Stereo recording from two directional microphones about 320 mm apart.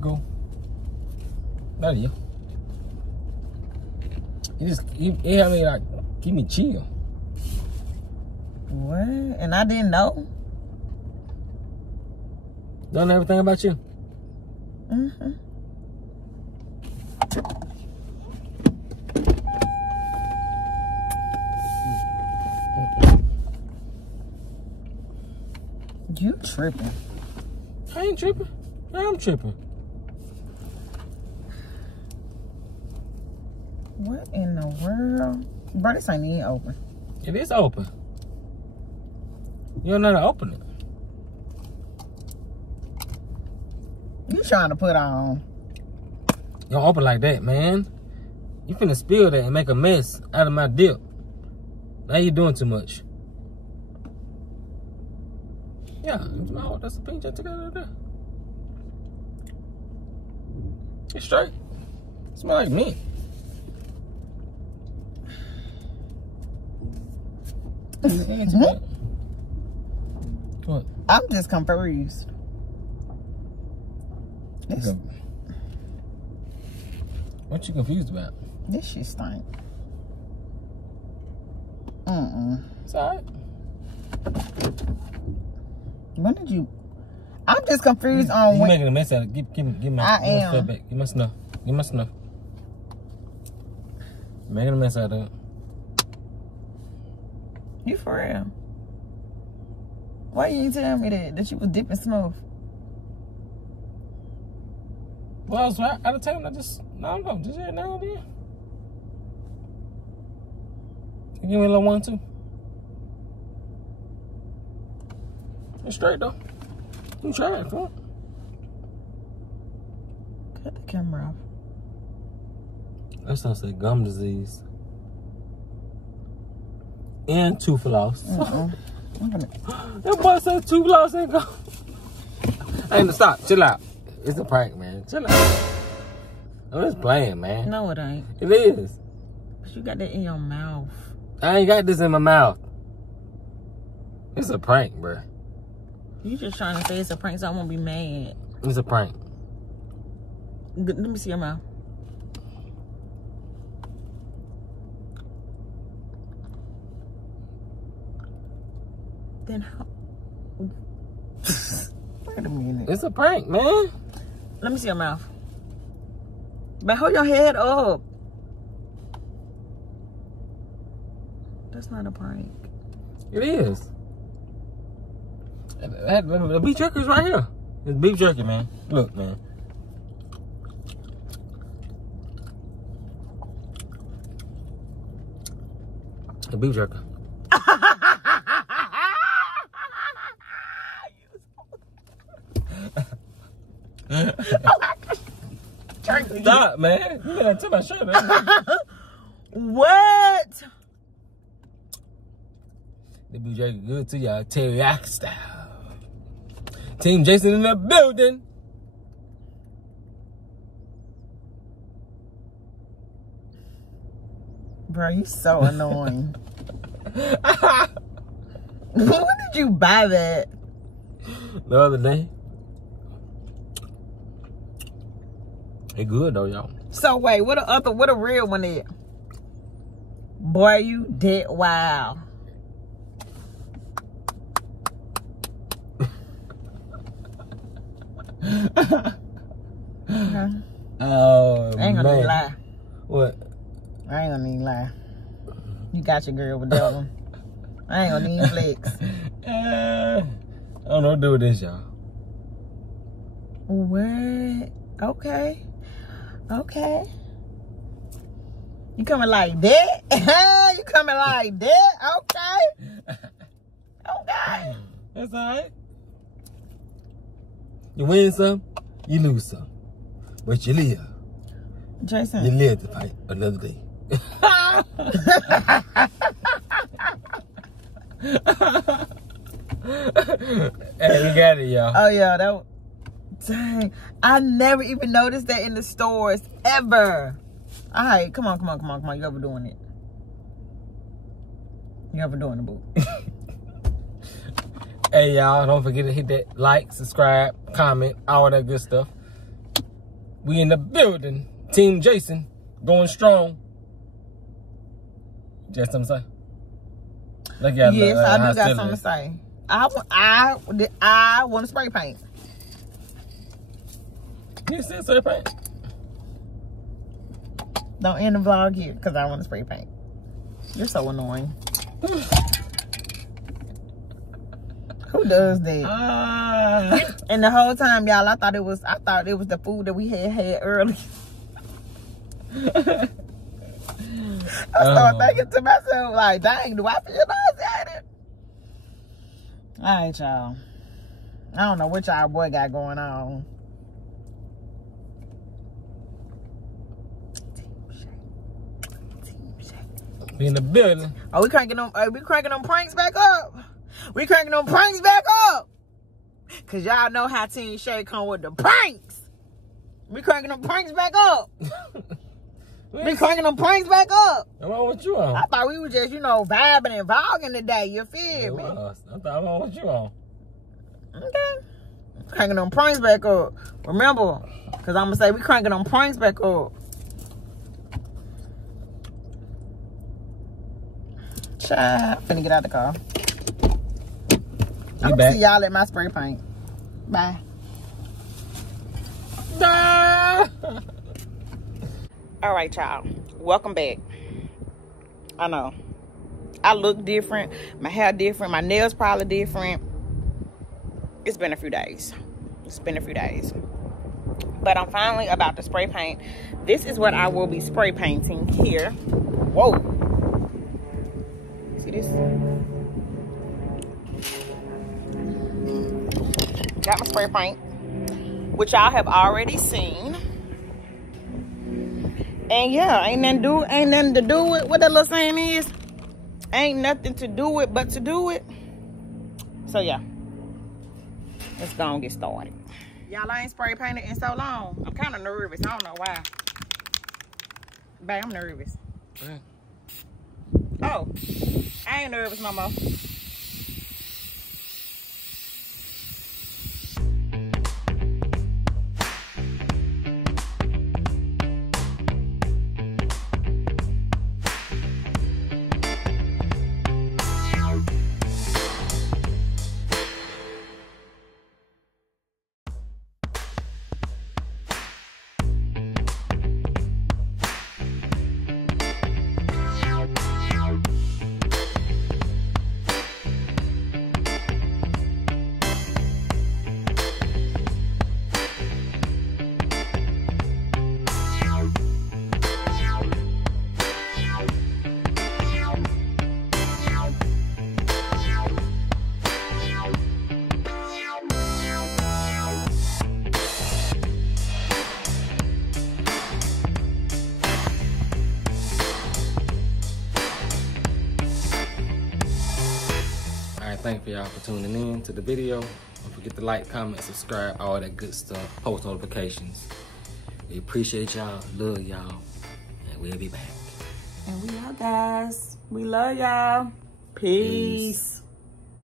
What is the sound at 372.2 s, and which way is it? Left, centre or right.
Speech, centre.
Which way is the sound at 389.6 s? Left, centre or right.
Centre.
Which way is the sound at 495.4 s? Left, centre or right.
Centre.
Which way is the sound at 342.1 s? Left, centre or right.
Centre.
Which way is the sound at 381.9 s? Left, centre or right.
Centre.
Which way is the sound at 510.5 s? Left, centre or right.
Centre.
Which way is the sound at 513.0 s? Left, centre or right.
Centre.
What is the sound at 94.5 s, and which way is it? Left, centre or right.
A man's voice, centre.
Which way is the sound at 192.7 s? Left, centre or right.
Centre.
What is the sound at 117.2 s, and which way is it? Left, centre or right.
A man's voice, centre.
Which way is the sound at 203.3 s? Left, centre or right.
Centre.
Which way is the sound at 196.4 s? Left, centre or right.
Centre.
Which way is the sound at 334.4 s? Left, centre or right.
Centre.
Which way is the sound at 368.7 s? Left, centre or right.
Centre.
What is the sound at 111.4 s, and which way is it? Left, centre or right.
A man's voice, centre.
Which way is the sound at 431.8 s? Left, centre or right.
Centre.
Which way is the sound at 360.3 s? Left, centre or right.
Centre.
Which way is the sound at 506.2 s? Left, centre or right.
Centre.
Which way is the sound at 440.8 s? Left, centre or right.
Centre.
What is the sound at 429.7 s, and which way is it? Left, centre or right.
Speech, centre.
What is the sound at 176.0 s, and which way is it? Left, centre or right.
A man's voice, centre.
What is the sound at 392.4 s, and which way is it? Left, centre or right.
A man's voice, centre.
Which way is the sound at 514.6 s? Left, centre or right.
Centre.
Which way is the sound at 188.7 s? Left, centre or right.
Centre.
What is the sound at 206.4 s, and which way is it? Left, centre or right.
Vehicle, centre.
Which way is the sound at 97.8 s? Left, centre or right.
Centre.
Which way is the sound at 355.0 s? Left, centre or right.
Centre.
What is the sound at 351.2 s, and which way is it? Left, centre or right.
Speech, centre.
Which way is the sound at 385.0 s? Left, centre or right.
Centre.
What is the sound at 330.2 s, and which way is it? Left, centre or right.
Speech, centre.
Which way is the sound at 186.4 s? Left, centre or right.
Centre.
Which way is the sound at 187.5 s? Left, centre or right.
Centre.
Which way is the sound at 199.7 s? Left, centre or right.
Centre.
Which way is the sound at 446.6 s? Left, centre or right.
Centre.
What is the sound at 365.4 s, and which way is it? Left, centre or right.
Speech, centre.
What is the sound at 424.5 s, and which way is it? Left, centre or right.
Speech, centre.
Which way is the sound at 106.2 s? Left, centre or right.
Centre.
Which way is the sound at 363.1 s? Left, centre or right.
Centre.